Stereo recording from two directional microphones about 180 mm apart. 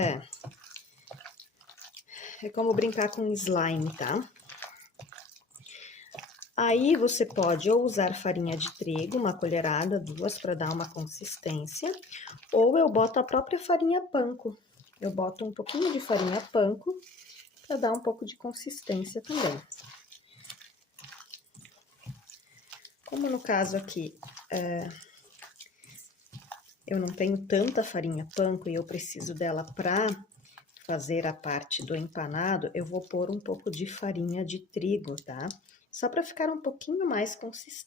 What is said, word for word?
É, é como brincar com slime, tá? Aí, você pode ou usar farinha de trigo, uma colherada, duas, para dar uma consistência, ou eu boto a própria farinha panko. Eu boto um pouquinho de farinha panko para dar um pouco de consistência também. Como no caso aqui, é, eu não tenho tanta farinha panko e eu preciso dela para fazer a parte do empanado, eu vou pôr um pouco de farinha de trigo, tá? Só para ficar um pouquinho mais consistente.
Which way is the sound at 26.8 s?
45° left (ahead or behind).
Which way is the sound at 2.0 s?
45° left (ahead or behind).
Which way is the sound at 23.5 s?
45° left (ahead or behind).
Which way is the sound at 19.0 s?
25° left (ahead or behind).